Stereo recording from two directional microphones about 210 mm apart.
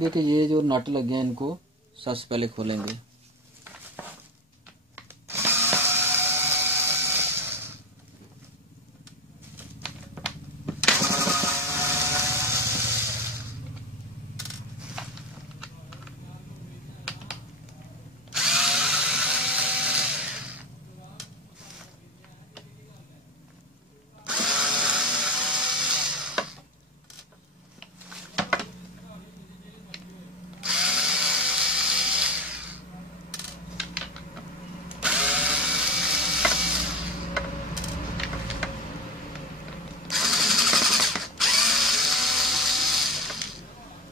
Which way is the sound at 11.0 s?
10° right (ahead or behind).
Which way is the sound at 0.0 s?
20° right (ahead or behind).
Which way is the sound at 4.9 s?
10° right (ahead or behind).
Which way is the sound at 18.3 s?
Centre (ahead or behind).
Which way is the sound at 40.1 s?
Centre (ahead or behind).